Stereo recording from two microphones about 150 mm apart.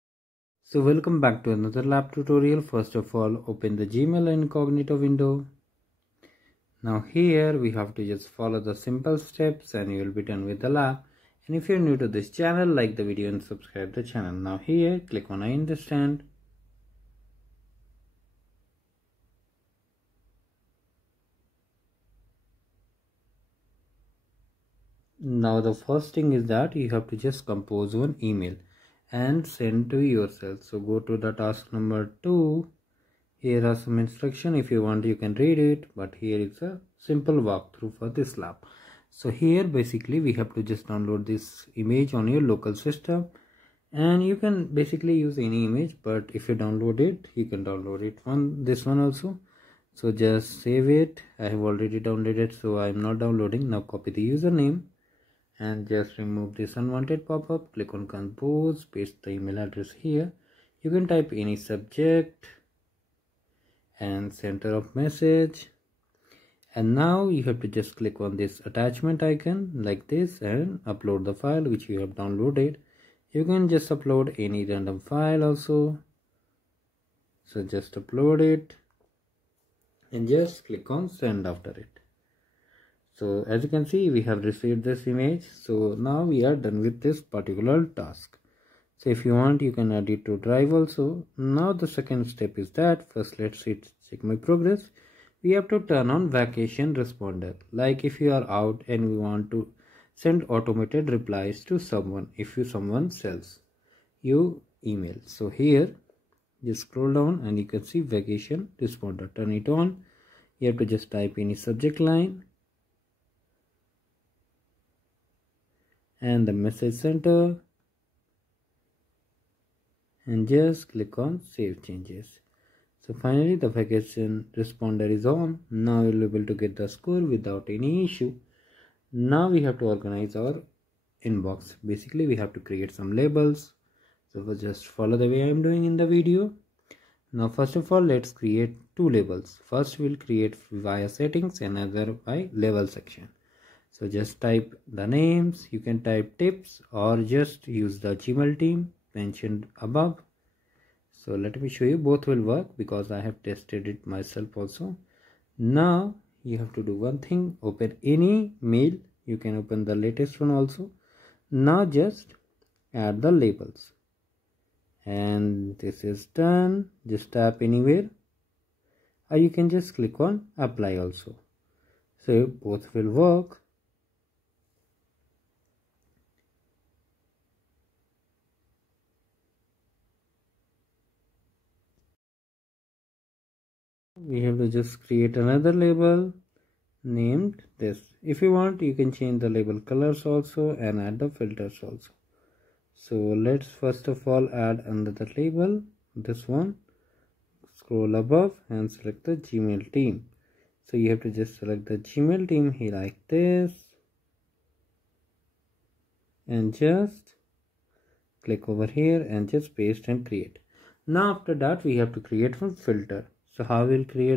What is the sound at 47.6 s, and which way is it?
Speech, 25° left (ahead or behind).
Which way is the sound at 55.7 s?
30° left (ahead or behind).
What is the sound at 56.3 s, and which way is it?
Speech, 10° left (ahead or behind).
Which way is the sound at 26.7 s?
15° left (ahead or behind).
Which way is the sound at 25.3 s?
Centre (ahead or behind).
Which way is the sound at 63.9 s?
20° left (ahead or behind).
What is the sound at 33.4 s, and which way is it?
Speech, 15° left (ahead or behind).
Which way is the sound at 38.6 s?
25° left (ahead or behind).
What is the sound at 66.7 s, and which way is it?
Speech, 15° left (ahead or behind).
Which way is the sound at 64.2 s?
10° left (ahead or behind).